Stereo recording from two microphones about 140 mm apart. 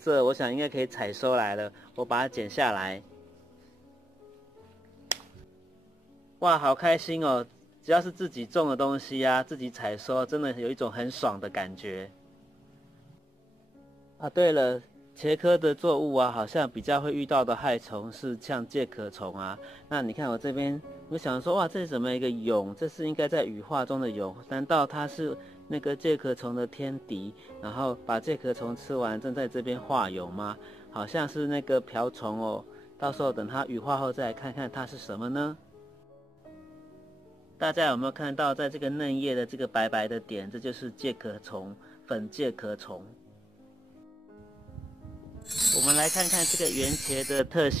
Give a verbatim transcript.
这我想应该可以采收来了，我把它剪下来。哇，好开心哦！只要是自己种的东西啊，自己采收，真的有一种很爽的感觉。啊，对了，茄科的作物啊，好像比较会遇到的害虫是像介壳虫啊。那你看我这边，我想说，哇，这是什么一个蛹？这是应该在羽化中的蛹，难道它是那个介壳虫的天敌？然后把介壳虫吃完，正在这边化蛹吗？好像是那个瓢虫哦。到时候等它羽化后，再来看看它是什么呢？大家有没有看到，在这个嫩叶的这个白白的点，这就是介壳虫，粉介壳虫。我们来看看这个圆茄的特性。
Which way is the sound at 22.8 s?
20° left (ahead or behind).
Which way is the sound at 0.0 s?
25° right (ahead or behind).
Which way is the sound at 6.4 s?
Centre (ahead or behind).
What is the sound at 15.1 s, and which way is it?
Speech, centre (ahead or behind).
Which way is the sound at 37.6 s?
Centre (ahead or behind).